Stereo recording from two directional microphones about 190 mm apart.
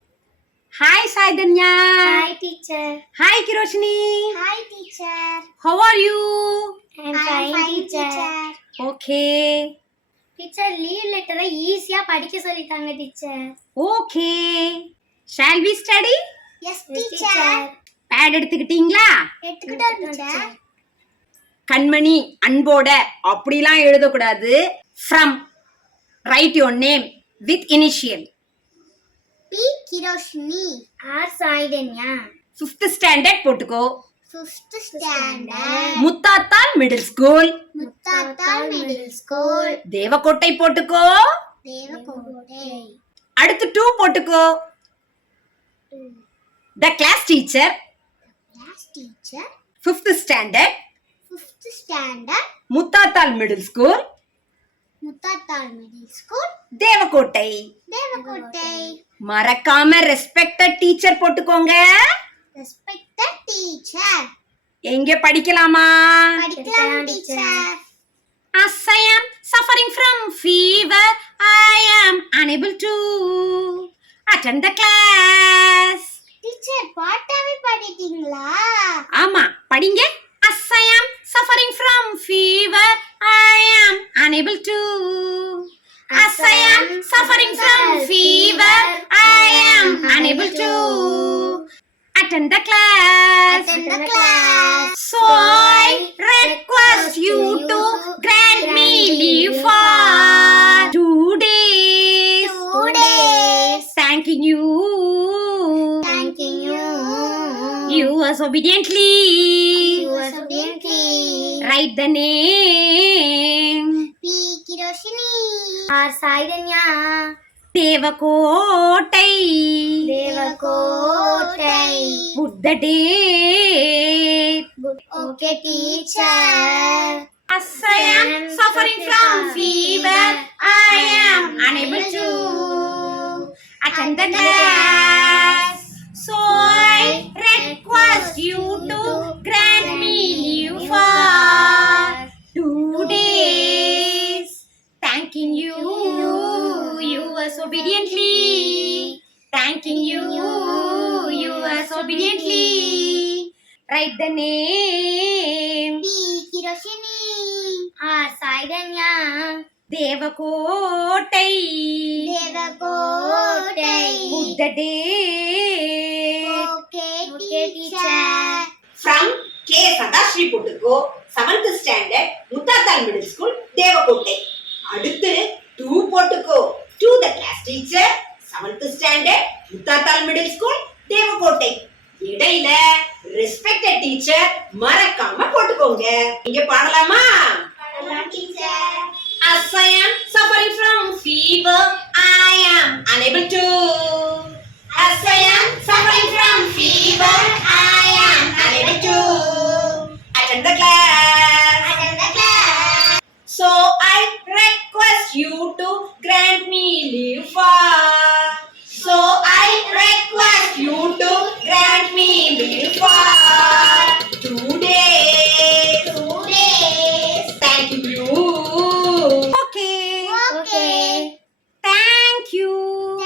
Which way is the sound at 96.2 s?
Centre (ahead or behind).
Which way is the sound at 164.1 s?
10° left (ahead or behind).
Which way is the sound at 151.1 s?
5° left (ahead or behind).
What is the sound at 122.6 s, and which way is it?
Child singing, centre (ahead or behind).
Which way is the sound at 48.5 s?
15° left (ahead or behind).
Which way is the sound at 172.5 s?
5° left (ahead or behind).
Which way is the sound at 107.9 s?
Centre (ahead or behind).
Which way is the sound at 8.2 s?
15° left (ahead or behind).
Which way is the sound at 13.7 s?
Centre (ahead or behind).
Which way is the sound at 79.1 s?
Centre (ahead or behind).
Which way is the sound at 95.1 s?
Centre (ahead or behind).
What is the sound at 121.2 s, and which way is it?
Child singing, 15° left (ahead or behind).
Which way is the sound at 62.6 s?
15° left (ahead or behind).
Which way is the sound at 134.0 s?
5° left (ahead or behind).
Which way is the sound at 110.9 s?
15° left (ahead or behind).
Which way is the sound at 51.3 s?
15° left (ahead or behind).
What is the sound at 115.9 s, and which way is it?
Child singing, 10° right (ahead or behind).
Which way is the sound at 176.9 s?
5° left (ahead or behind).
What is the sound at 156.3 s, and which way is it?
Child singing, 10° left (ahead or behind).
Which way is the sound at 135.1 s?
Centre (ahead or behind).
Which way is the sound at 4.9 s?
15° left (ahead or behind).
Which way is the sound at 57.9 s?
15° left (ahead or behind).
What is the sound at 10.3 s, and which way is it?
A child's voice, 10° right (ahead or behind).